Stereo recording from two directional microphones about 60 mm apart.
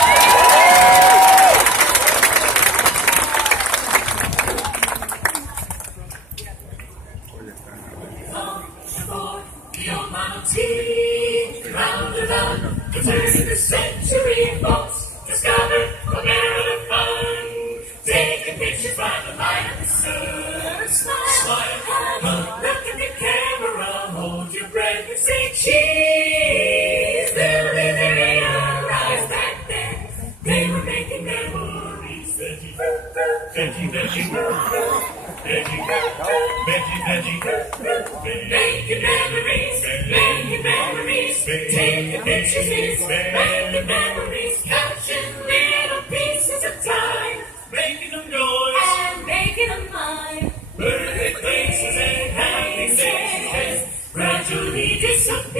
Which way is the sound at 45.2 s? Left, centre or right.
Left.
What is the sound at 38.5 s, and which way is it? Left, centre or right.
Music, left.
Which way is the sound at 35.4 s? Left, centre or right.
Left.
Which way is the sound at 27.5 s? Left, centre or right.
Left.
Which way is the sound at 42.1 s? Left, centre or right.
Left.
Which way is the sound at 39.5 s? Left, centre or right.
Left.